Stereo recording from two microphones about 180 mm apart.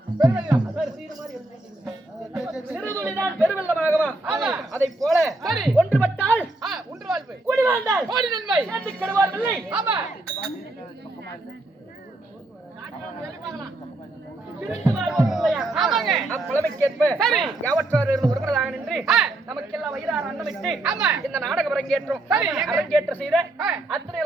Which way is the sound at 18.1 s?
20° right (ahead or behind).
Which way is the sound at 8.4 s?
5° right (ahead or behind).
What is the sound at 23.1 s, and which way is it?
A woman's voice, 5° left (ahead or behind).